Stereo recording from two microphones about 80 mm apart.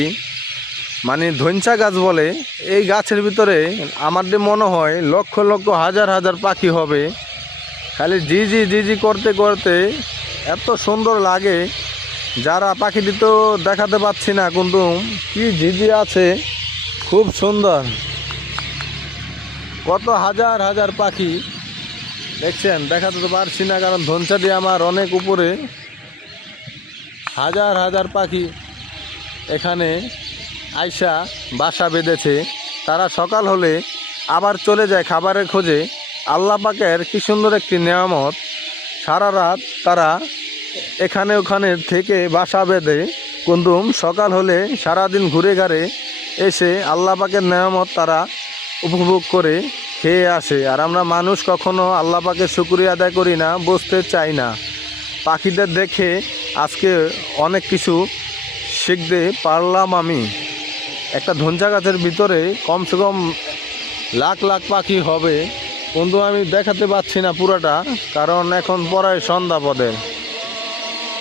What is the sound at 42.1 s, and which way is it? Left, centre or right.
Speech, left.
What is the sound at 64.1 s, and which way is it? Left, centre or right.
Speech, left.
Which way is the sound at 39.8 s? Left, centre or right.
Centre.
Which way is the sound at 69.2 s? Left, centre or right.
Left.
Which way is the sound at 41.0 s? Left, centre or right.
Centre.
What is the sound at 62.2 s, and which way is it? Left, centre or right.
Speech, left.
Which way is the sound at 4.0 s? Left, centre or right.
Centre.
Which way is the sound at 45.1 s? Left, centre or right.
Left.